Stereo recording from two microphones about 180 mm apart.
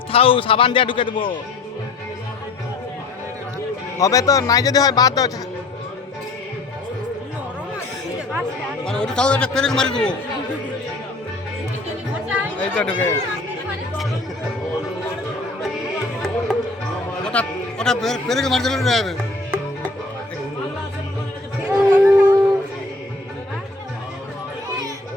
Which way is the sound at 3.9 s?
20° left (ahead or behind).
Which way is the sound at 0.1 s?
30° left (ahead or behind).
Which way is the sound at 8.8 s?
5° left (ahead or behind).